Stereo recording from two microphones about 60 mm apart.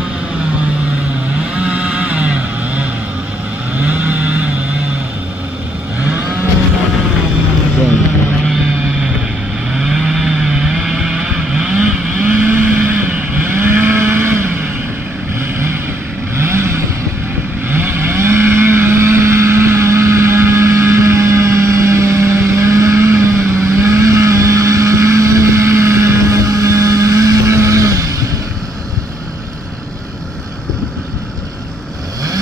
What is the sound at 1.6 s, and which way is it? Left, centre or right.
Vehicle, right.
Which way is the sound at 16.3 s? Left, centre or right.
Right.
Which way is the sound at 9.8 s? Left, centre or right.
Centre.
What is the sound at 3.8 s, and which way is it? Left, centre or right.
Vehicle, right.